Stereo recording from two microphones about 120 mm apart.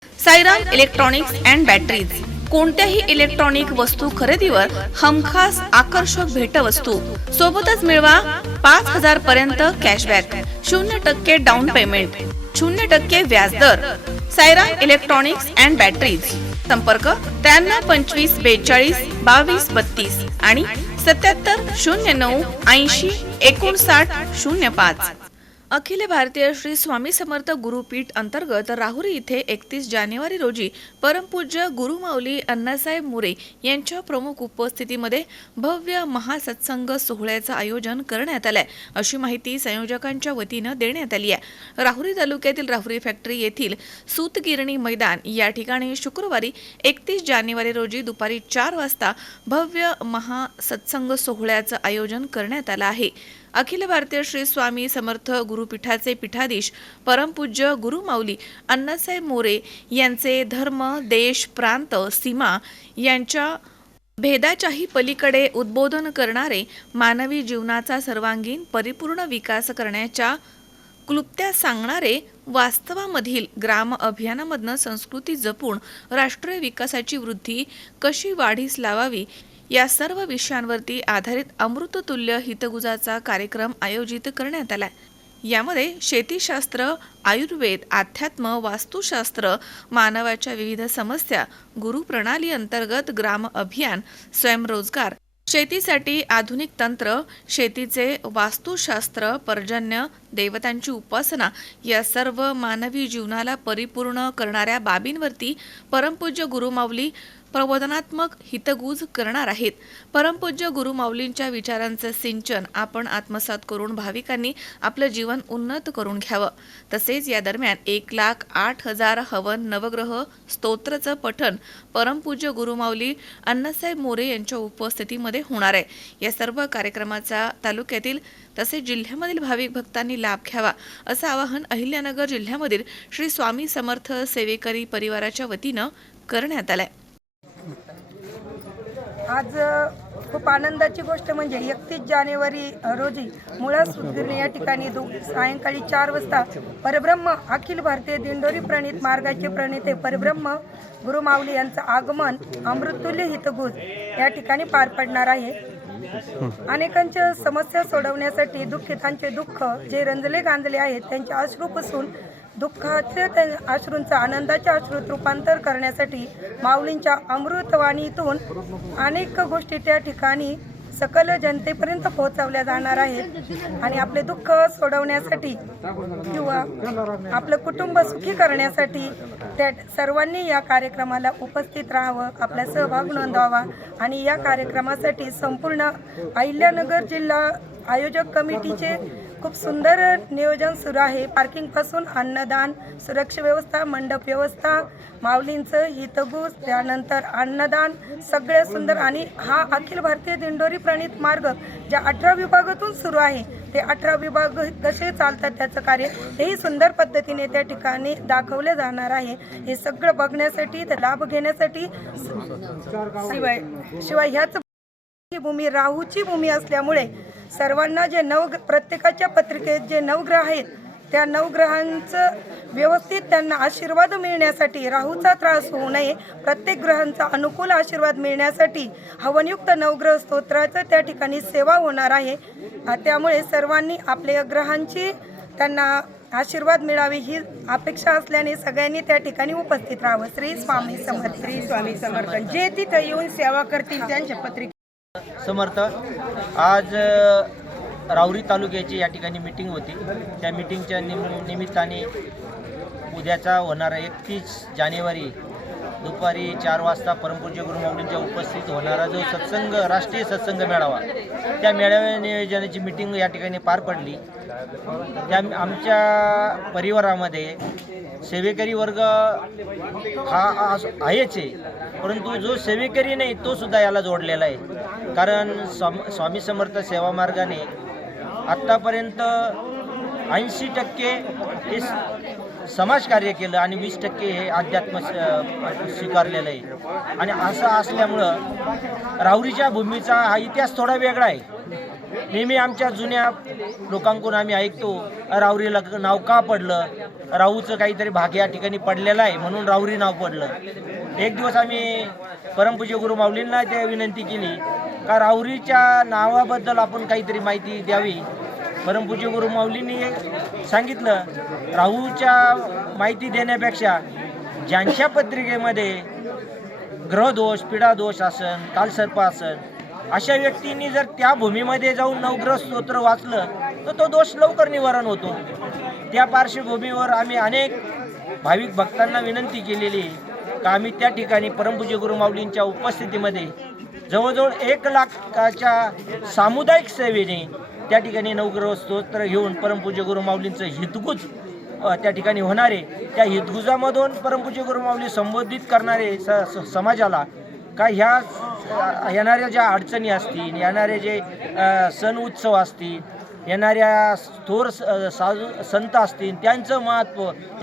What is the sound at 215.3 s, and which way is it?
A woman's voice, 15° right (ahead or behind).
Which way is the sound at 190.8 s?
15° right (ahead or behind).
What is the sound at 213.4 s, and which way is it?
Speech, 15° left (ahead or behind).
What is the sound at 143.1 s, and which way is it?
Speech, 15° right (ahead or behind).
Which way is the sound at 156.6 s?
15° right (ahead or behind).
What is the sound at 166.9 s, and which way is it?
A woman's voice, 15° right (ahead or behind).